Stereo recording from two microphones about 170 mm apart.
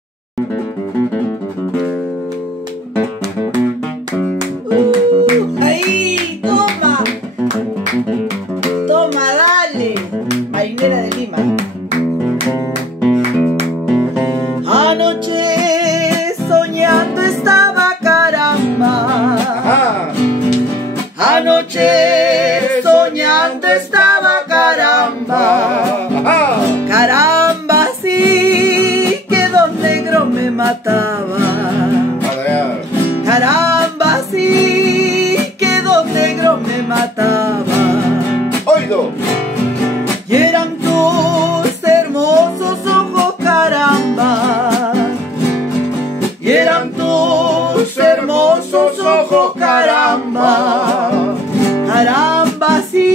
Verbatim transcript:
Uh, ahí, toma. Toma, dale. Marinera de Lima. Anoche soñando estaba, caramba. Ajá. Anoche soñando estaba, caramba. Ajá. Caramba, sí, que Don Negro me mataba. Caramba, sí, que Don Negro me mataba. Oído. Y eran tus hermosos ojos, caramba. Y eran tus hermosos ojos, caramba. Caramba, sí.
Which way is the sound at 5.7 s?
45° right (ahead or behind).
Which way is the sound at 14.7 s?
35° right (ahead or behind).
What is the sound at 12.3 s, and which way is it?
Music, 15° right (ahead or behind).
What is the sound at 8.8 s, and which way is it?
Music, 45° right (ahead or behind).